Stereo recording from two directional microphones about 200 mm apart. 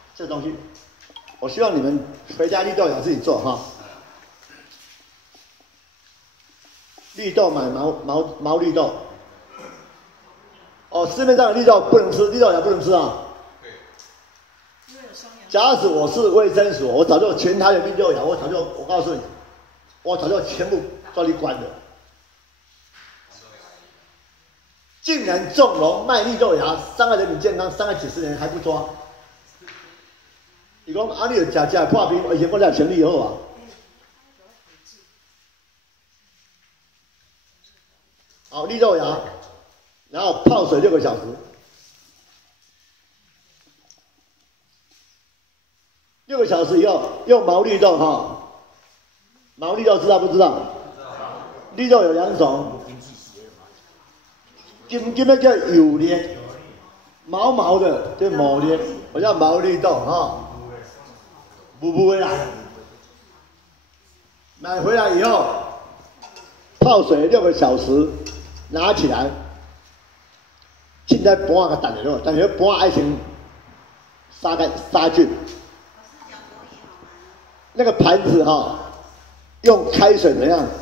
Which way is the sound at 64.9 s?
25° right (ahead or behind).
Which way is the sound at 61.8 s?
25° right (ahead or behind).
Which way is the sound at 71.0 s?
25° right (ahead or behind).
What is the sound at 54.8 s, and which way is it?
A man's voice, 25° right (ahead or behind).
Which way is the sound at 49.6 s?
25° right (ahead or behind).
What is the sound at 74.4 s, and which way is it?
A man's voice, 30° right (ahead or behind).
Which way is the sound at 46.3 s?
25° right (ahead or behind).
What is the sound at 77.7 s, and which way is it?
A man's voice, 30° right (ahead or behind).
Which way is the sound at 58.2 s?
25° right (ahead or behind).